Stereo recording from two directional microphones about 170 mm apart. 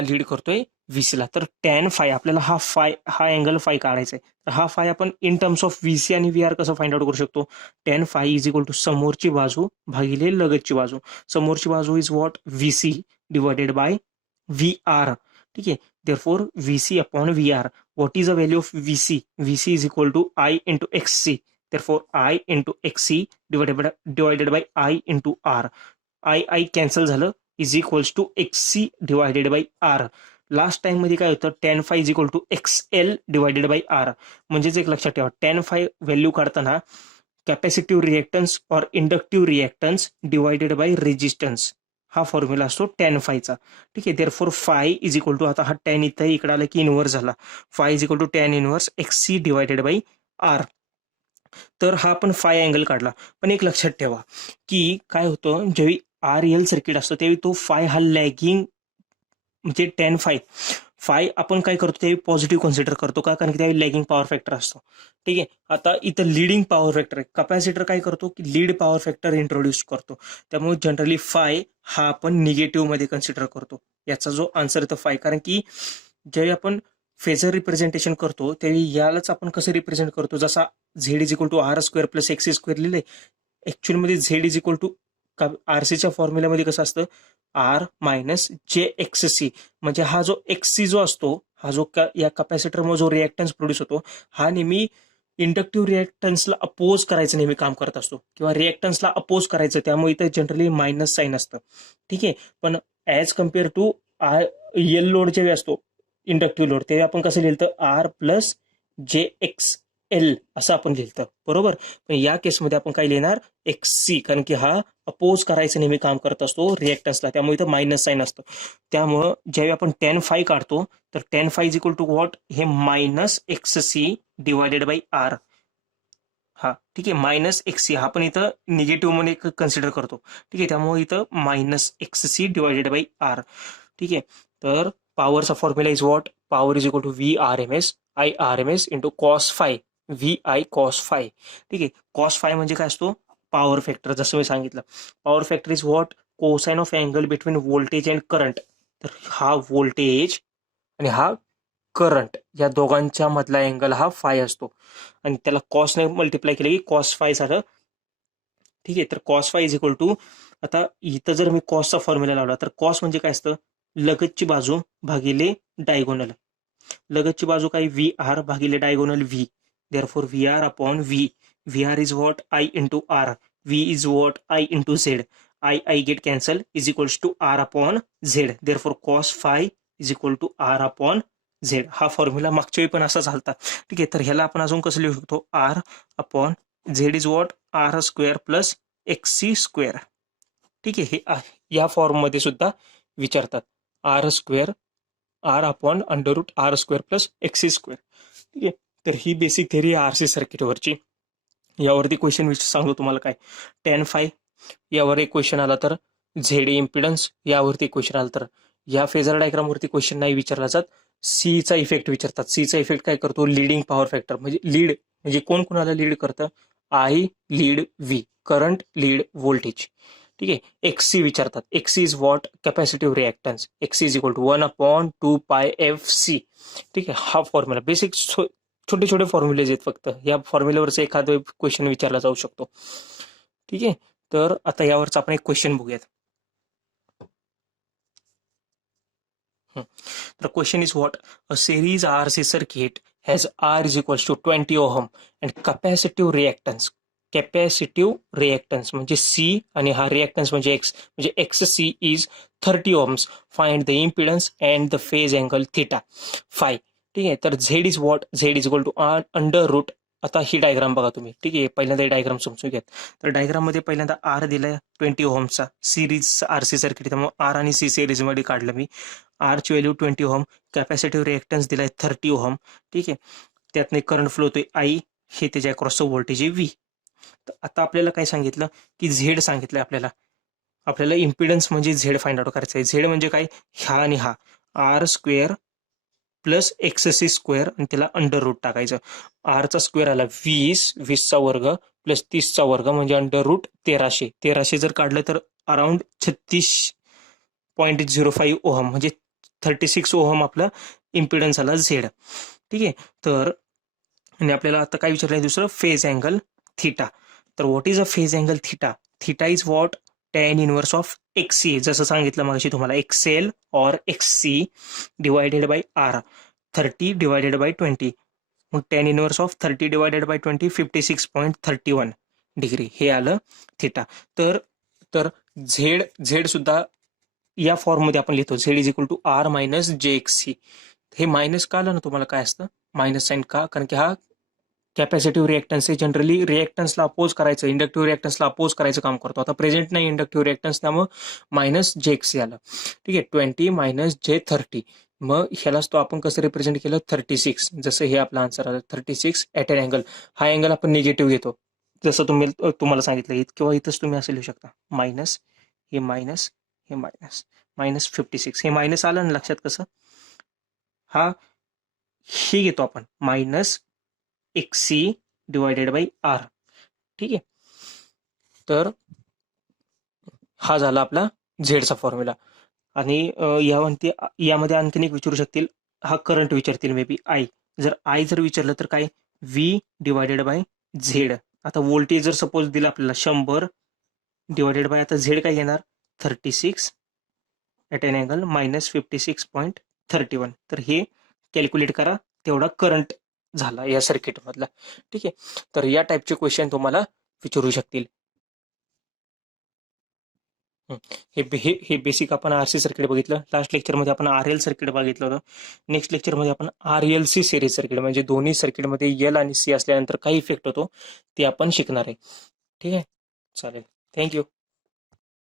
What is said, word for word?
Lead करतोय VC ला. तर टॅन फाय आपल्याला हा फाय हा अँगल फाय काढायचा आहे. तर हा फाय आपण इन टर्म्स ऑफ व्हीसी आणि व्ही आर कसं फाइंड आउट करू शकतो. Tan five is equal to समोरची बाजू भागिले लगतची बाजू. समोरची बाजू is what VC divided by V R. ठीक आहे. Therefore VC upon V R. What is the value of VC. VC is equal to I into x C. Therefore I into x C divided divided by I into R. I I cancel झालं is equals to x C divided by R. Last time मध्ये काय होतं tan five is equal to x L divided by R. म्हणजेच एक लक्षात ठेवा tan five value काढताना capacitive reactance और inductive reactance divided by resistance हा फॉर्म्युला असतो टॅन फायचा. ठीक आहे. Therefore five is equal to आता हा टॅन इथं इकडे आला की इनव्हर्स झाला. Five is equal to tan inverse x C divided by R. तर हा आपण फाय अँगल काढला. पण एक लक्षात ठेवा की काय होतं ज्यावेळी आर एल सर्किट असतो त्यावेळी तो फाय हा लॅगिंग म्हणजे टॅन फाय फाय आपण काय करतो त्यावेळी पॉझिटिव्ह कन्सिडर करतो का कारण की त्यावेळी लॅगिंग पॉवर फॅक्टर असतो. ठीक आहे. आता इथं लिडिंग पॉवर फॅक्टर आहे. कपॅसिटर काय करतो की लीड पॉवर फॅक्टर इंट्रोड्यूस करतो. त्यामुळे जनरली फाय हा आपण निगेटिव्ह मध्ये कन्सिडर करतो. याचा जो आन्सर येतो फाय. कारण की ज्यावेळी आपण फेजर रिप्रेझेंटेशन करतो त्यावेळी यालाच आपण कसं रिप्रेझेंट करतो जसा Z is equal to R square plus x square लिहिले. ऍक्च्युअल मध्ये झेड इज इक्वल टू आरसीच्या फॉर्म्युल्यामध्ये कसं असतं आर मायनस जे एक्स सी. म्हणजे हा जो एक्स सी जो असतो हा जो या कॅपॅसिटरमध्ये जो रिएक्टन्स प्रोड्यूस होतो हा नेहमी इंडक्टिव्ह रिएक्टन्सला अपोज करायचं नेहमी काम करत असतो किंवा रिएक्टन्सला अपोज करायचं. त्यामुळे इथं जनरली मायनस साईन असतं. ठीक आहे. पण as compare to R L load जेव्हा असतो इंडक्टिव्ह लोड तेव्हा आपण कसं लिहिलं आर प्लस जे एक्स एल असं आपण लिहिलं बरोबर. पण या केसमध्ये आपण काय लिहिणार एक्स सी कारण की हा अपोज करायचं नेहमी काम करत असतो रिएक्टन्सला. त्यामुळे इथं मायनस साईन असतं. त्यामुळं ज्यावेळी आपण टॅन फाय काढतो तर tan five is equal to what हे minus x C divided by R. हा ठीक आहे. मायनस एक्स सी हा पण इथं निगेटिव्ह मध्ये कन्सिडर करतो. ठीक आहे. त्यामुळे इथं minus x C divided by R. ठीक आहे. तर पॉवरचा formula is what power is equal to V R M S I R M S into cos phi V I cos phi. ठीक आहे. कॉस फाय म्हणजे काय असतो पॉवर फॅक्टर. जसं मी सांगितलं power factor is what cosine of angle between voltage and current. तर हा voltage आणि हा करंट या दोघांच्या मधला अँगल हा फाय असतो आणि त्याला कॉसने मल्टिप्लाय केलं की कॉस फाय झालं. ठीक आहे. तर cos five is equal to आता इथं जर मी कॉसचा फॉर्म्युला लावला तर कॉस म्हणजे काय असतं लगतची बाजू भागिले डायगोनल. लगतची बाजू काय व्ही आर भागिले diagonal V. Therefore V R upon V. V R is what I into R. V is what I into Z. I I get cancel is equals to R upon Z. Therefore cos five is equal to R upon Z. हा formula मागच्या वेळी पण असा झालता. ठीक आहे. तर ह्याला आपण अजून कसं लिहू शकतो R upon Z is what R square plus x C square. ठीक आहे. हे या फॉर्ममध्ये सुद्धा विचारतात R square R upon under route R square plus x C square. ठीक आहे. तर ही बेसिक थेरी आर सी सर्किटवरची. यावरती क्वेश्चन विच सांगतो तुम्हाला काय टॅन फाय यावर एक क्वेश्चन आला तर झेड इम्पिडन्स यावरती क्वेश्चन आला तर या फेजर डायग्राम वरती क्वेश्चन नाही विचारला जात. सीचा इफेक्ट विचारतात. सीचा इफेक्ट काय करतो लिडिंग पॉवर फॅक्टर म्हणजे लीड म्हणजे कोण कोणाला लीड करतं I lead V current lead voltage. ठीक आहे. एक्ससी विचारतात. एक्ससी is what? Capacitive reactance. एक्ससी is equal to one upon two pi F C. ठीक आहे. हा फॉर्म्युला बेसिक छोटे छोटे फॉर्म्युलेज आहेत फक्त. या फॉर्म्युल्यावरच एखादा क्वेश्चन विचारला जाऊ शकतो. ठीक आहे. तर आता यावरचा आपण एक क्वेश्चन बघूयात. The question is what? A series R C circuit has R is equals to twenty ohm and capacitive reactance. Capacitive reactance म्हणजे C आणि हा reactance म्हणजे X म्हणजे X C is thirty ohms. Find the impedance and the phase angle theta phi. ठीक आहे. तर Z is what? Z is equal to R under root. आता ही diagram बघा तुम्ही. ठीक आहे. पहिल्यांदा डायग्राम समजून घ्या. तर डायग्राम मध्ये पहिल्यांदा आर दिलाय ट्वेंटी ओहमचा सिरीज आरसी सर्किट. त्यामुळे आर आणि सी सिरीज मध्ये काढलं मी. आरची value twenty ohm. Capacitive reactance दिलाय थर्टी ओहम. ठीक आहे. त्यातनं करंट फ्लो होतोय आय. हे त्याच्या अक्रॉसचं व्होल्टेज आहे व्ही. तर आता आपल्याला काय सांगितलं की झेड सांगितलंय आपल्याला. आपल्याला इम्पिडन्स म्हणजे झेड फाइंड आउट करायचं आहे. झेड म्हणजे काय? हा आणि हा R square plus x C square आणि त्याला अंडर रूट टाकायचं. आरचा स्क्वेअर आला वीस, वीसचा वर्ग प्लस तीसचा वर्ग म्हणजे अंडर रूट तेराशे. तेराशे जर काढलं तर अराउंड छत्तीस पॉईंट झिरो फाईव्ह ओहम म्हणजे थर्टी सिक्स ओहम आपला इम्पिडन्स आला झेड. ठीक आहे. तर आणि आपल्याला आता काय विचारलंय दुसरं? Phase angle theta. तर what is a phase angle theta? Theta is what? tan inverse of एक्ससी. जसं सांगितलं मगाशी तुम्हाला एक्सएल और एक्ससी divided by R. Thirty divided by twenty. मग tan inverse of thirty divided by twenty fifty six point thirty one degree हे आलं theta. तर तर झेड झेड सुद्धा या फॉर्ममध्ये आपण लिहितो. Z is equal to R minus जे एक्ससी. हे मायनस का आलं ना तुम्हाला? काय असतं मायनस साईन का? कारण की हा कॅपॅसिटिव्ह रिएक्टन्स आहे. जनरली रिएक्टन्सला अपोज करायचं, इंडक्टिव्ह रिएक्टन्सला अपोज करायचं काम करतो. आता प्रेझेंट नाही इंडक्टिव्ह रिएक्टन्स त्यामुळे मायनस जे एक्ससी आलं. ठीक आहे. ट्वेंटी मायनस जे थर्टी. मग ह्यालाच तो आपण कसं रिप्रेझेंट केलं? Thirty six. जसं हे आपला आन्सर आलं thirty six at N angle. हा अँगल आपण निगेटिव्ह घेतो जसं तुम्ही तुम्हाला सांगितलं. किंवा इथंच तुम्ही असं लिहू शकता मायनस हे मायनस हे मायनस मायनस फिफ्टी सिक्स. हे मायनस आलं ना लक्षात कसं? हा हे घेतो आपण मायनस एक्ससी डिवायडेड बाय आर. ठीक आहे. तर हा झाला आपला झेडचा फॉर्म्युला. आणि यावरती यामध्ये आणखीन एक विचारू शकतील. हा करंट विचारतील मे बी आय. जर आय जर विचारलं तर काय? V divided by Z. आता व्होल्टेज जर सपोज दिला आपल्याला शंभर डिवायडेड बाय आता झेड काय घेणार? Thirty six at N angle minus fifty six point thirty one. तर हे कॅल्क्युलेट करा. तेवढा करंट झाला या सर्किट मधला. ठीक आहे. तर या टाईपचे क्वेश्चन तुम्हाला विचारू शकतील. हे हे बेसिक आपण आरसी सर्किट बघितलं. लास्ट लेक्चरमध्ये आपण आर एल सर्किट बघितलं होतं. नेक्स्ट लेक्चरमध्ये आपण R L C series circuit म्हणजे दोन्ही सर्किटमध्ये एल आणि सी असल्यानंतर काय इफेक्ट होतो ते आपण शिकणार आहे. ठीक आहे. चालेल. थँक्यू.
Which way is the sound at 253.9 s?
35° right (ahead or behind).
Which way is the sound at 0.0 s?
35° right (ahead or behind).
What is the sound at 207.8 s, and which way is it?
Speech, 30° right (ahead or behind).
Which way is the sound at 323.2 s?
60° right (ahead or behind).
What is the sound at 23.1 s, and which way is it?
Speech, 50° right (ahead or behind).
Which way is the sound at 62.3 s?
65° right (ahead or behind).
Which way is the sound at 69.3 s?
45° right (ahead or behind).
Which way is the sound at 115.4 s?
40° right (ahead or behind).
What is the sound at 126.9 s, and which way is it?
Speech, 55° right (ahead or behind).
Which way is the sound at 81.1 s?
40° right (ahead or behind).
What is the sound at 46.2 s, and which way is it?
Speech, 50° right (ahead or behind).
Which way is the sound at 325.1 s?
30° right (ahead or behind).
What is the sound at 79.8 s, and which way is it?
Speech, 35° right (ahead or behind).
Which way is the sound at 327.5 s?
45° right (ahead or behind).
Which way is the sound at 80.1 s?
55° right (ahead or behind).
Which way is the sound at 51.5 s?
70° right (ahead or behind).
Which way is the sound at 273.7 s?
60° right (ahead or behind).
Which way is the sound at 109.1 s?
40° right (ahead or behind).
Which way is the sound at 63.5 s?
40° right (ahead or behind).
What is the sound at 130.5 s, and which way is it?
Speech, 55° right (ahead or behind).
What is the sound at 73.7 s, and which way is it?
Speech, 45° right (ahead or behind).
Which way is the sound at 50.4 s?
70° right (ahead or behind).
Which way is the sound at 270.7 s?
60° right (ahead or behind).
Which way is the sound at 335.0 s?
30° right (ahead or behind).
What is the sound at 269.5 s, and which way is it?
Speech, 65° right (ahead or behind).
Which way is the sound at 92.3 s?
40° right (ahead or behind).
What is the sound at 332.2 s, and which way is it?
Speech, 70° right (ahead or behind).